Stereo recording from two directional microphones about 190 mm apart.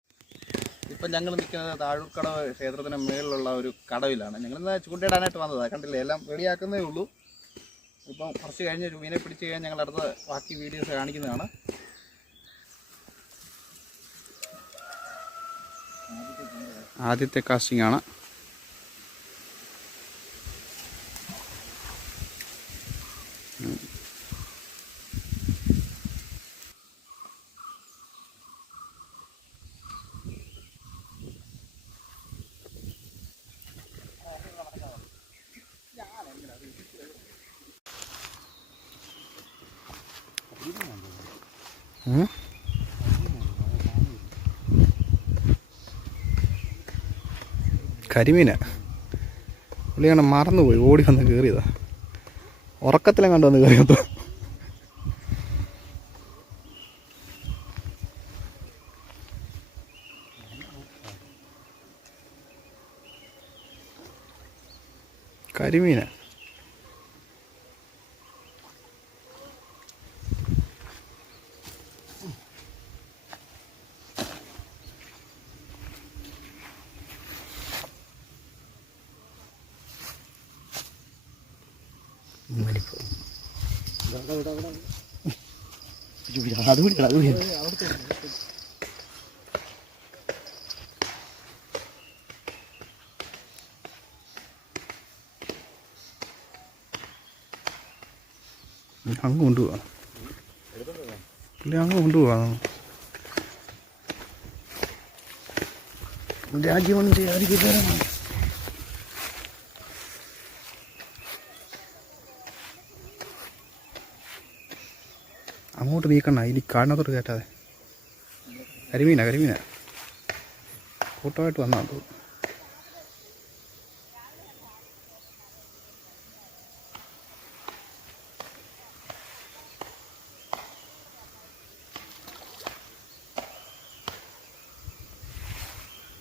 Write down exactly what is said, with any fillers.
ഇപ്പം ഞങ്ങൾ നിൽക്കുന്നത് താഴൂർക്കടവ് ക്ഷേത്രത്തിന് മേളിലുള്ള ഒരു കടവിലാണ്. ഞങ്ങളിന്ന് ചൂണ്ടയിടാനായിട്ട് വന്നതാണ്. കണ്ടില്ലേ, എല്ലാം റെഡിയാക്കുന്നേ ഉള്ളൂ. ഇപ്പം കുറച്ച് കഴിഞ്ഞ് ഒരു മീനെ പിടിച്ച് കഴിഞ്ഞാൽ ഞങ്ങൾ അടുത്ത ബാക്കി വീഡിയോസ് കാണിക്കുന്നതാണ്. ആദ്യത്തെ കാസ്റ്റിംഗ് ആണ്. Hmm? കരിമീന പുള്ളിയാണ് മറന്നുപോയി, ഓടി വന്ന് കയറിയതാ. ഉറക്കത്തിലും കണ്ടു വന്ന് കയറിയതോ. കരിമീന അങ്ങ് കൊണ്ടുപോവാ, പുള്ളി അങ്ങ് കൊണ്ടുപോവാ. രാജ്യമൊന്നും ചെയ്യാതിരിക്കും. അങ്ങോട്ട് നീക്കണ്ട, ഇനി കാണാത്തോട്ട് കയറ്റാതെ. കരിമീന കരിമീന കൂട്ടമായിട്ട് വന്നാൽ തോന്നുന്നു.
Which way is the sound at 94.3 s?
45° right (ahead or behind).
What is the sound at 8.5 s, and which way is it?
Speech, 10° left (ahead or behind).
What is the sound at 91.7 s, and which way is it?
Walk, 40° right (ahead or behind).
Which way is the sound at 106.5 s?
15° left (ahead or behind).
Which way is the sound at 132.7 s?
25° right (ahead or behind).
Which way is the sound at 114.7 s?
55° right (ahead or behind).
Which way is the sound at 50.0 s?
5° right (ahead or behind).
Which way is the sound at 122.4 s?
35° right (ahead or behind).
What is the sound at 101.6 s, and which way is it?
Speech, centre (ahead or behind).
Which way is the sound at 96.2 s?
45° right (ahead or behind).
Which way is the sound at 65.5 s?
5° right (ahead or behind).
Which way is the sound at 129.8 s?
30° right (ahead or behind).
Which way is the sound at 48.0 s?
5° right (ahead or behind).